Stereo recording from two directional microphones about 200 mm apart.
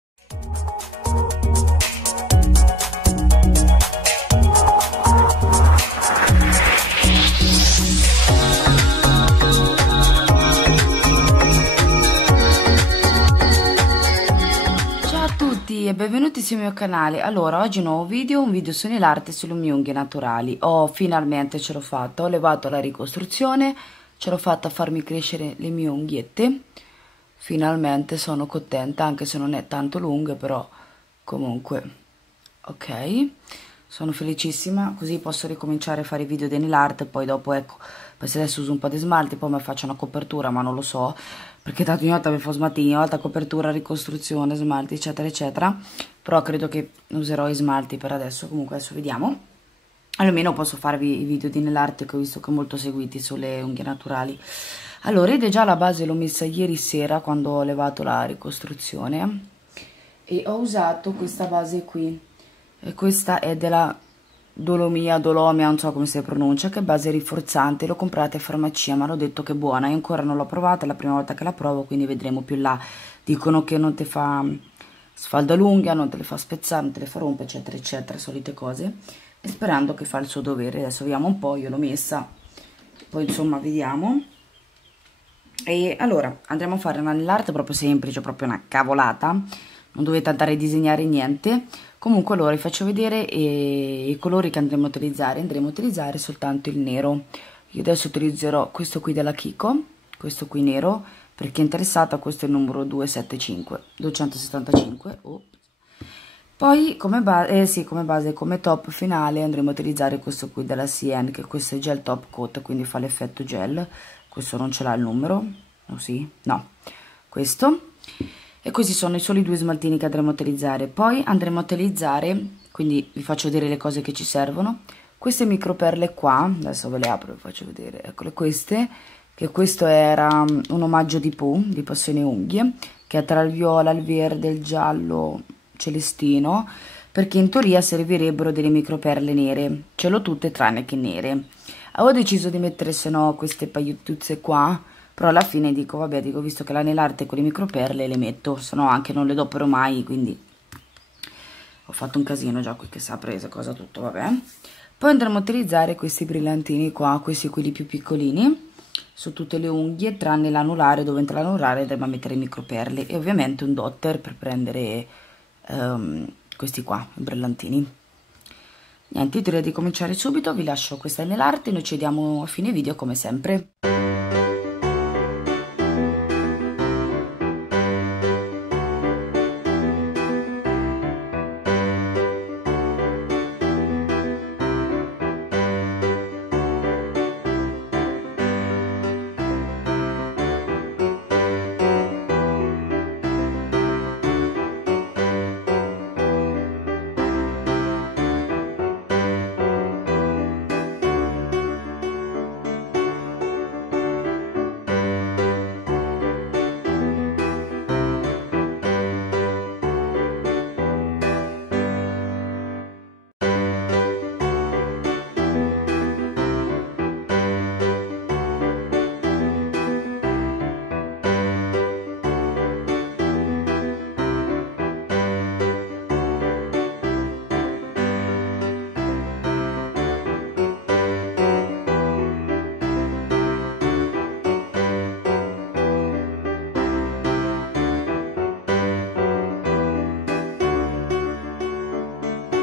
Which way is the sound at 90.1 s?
5° left (ahead or behind).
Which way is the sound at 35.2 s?
5° left (ahead or behind).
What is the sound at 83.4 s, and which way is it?
Speech, 5° right (ahead or behind).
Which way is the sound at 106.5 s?
25° left (ahead or behind).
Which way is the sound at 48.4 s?
10° right (ahead or behind).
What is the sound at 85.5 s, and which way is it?
Speech, centre (ahead or behind).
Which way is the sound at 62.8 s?
Centre (ahead or behind).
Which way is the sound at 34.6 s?
15° right (ahead or behind).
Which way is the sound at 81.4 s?
5° right (ahead or behind).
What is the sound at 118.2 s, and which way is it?
Speech, centre (ahead or behind).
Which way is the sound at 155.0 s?
Centre (ahead or behind).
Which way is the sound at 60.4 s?
20° right (ahead or behind).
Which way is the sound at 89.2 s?
20° left (ahead or behind).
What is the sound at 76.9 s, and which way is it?
Speech, 15° right (ahead or behind).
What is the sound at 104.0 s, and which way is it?
Speech, 20° left (ahead or behind).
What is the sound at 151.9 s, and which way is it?
Speech, 10° left (ahead or behind).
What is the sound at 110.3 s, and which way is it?
Speech, 15° left (ahead or behind).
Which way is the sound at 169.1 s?
5° left (ahead or behind).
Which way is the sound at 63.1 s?
10° left (ahead or behind).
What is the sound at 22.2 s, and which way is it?
Speech, 5° left (ahead or behind).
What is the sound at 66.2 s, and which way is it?
Speech, 10° left (ahead or behind).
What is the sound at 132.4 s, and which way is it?
A woman's voice, 10° left (ahead or behind).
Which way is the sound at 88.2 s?
Centre (ahead or behind).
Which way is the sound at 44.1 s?
Centre (ahead or behind).